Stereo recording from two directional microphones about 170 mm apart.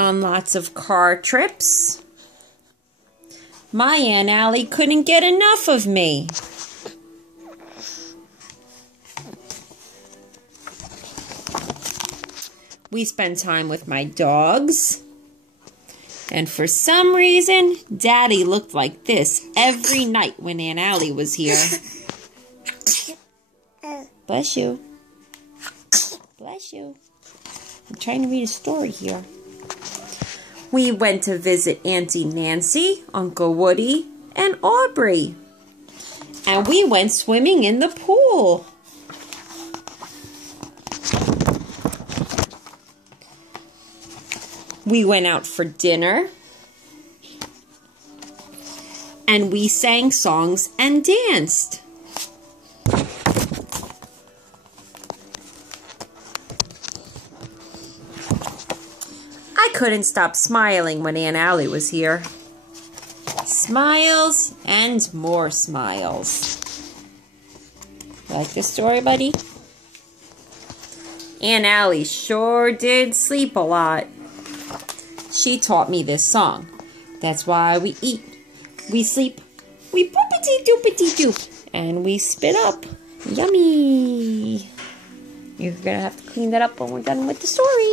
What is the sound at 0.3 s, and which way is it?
A woman's voice, 40° right (ahead or behind).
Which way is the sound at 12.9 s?
50° right (ahead or behind).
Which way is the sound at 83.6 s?
50° right (ahead or behind).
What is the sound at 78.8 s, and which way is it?
Music, 45° right (ahead or behind).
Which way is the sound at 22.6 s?
55° right (ahead or behind).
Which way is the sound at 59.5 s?
15° right (ahead or behind).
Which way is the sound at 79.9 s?
35° right (ahead or behind).